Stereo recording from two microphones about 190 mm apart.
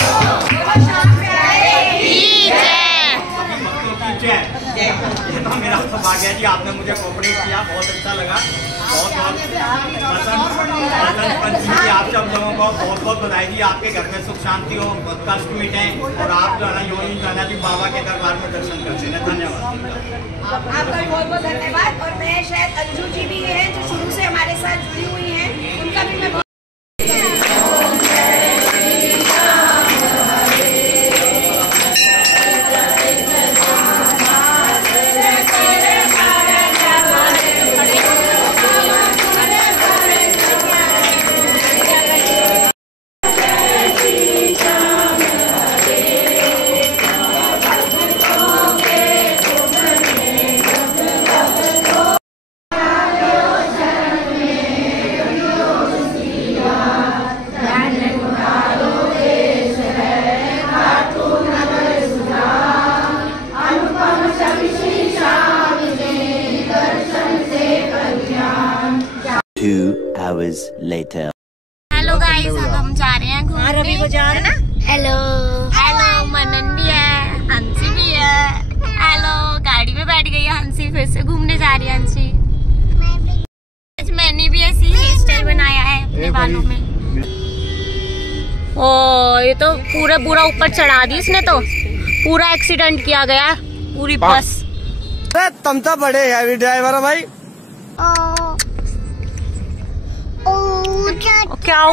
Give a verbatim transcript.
ये तो मेरा सौभाग्य है जी, आपने मुझे कोऑपरेट किया, बहुत अच्छा लगा। बहुत बहुत पंचमी आप सब लोगों को बहुत बहुत बधाई दी। आपके घर में सुख शांति हो, कष्ट मिटे और आप जो है ना यूं ही जो है ना जी बाबा के दरबार में दर्शन करते हैं। धन्यवाद आपका भी बहुत बहुत धन्यवाद। और मैं शायद अंजू जी भी हैं जो शुरू से हमारे साथ जुड़ी हुई हैं, उनका भी मैं Two hours later. Hello guys, अब हम जा रहे हैं घूमने, रवि को जा रहे हैं ना। हेलो हेलो, मनन भी है, हंसी भी है। हेलो, गाड़ी में बैठ गई है हंसी, फिर से घूमने जा रही है हंसी। मैंने भी ऐसी हेयर स्टाइल बनाया है अपने बालों में। ओ ये तो पूरा पूरा ऊपर चढ़ा दी इसने, तो पूरा एक्सीडेंट किया गया पूरी बस। तुम तो बड़े हैवी ड्राइवर हो भाई। ओ, क्या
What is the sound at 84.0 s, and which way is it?
Vehicle, 5° right (ahead or behind).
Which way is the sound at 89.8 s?
Centre (ahead or behind).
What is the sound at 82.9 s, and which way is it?
Vehicle, 25° left (ahead or behind).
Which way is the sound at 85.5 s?
5° right (ahead or behind).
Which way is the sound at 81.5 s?
Centre (ahead or behind).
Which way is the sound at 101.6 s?
15° left (ahead or behind).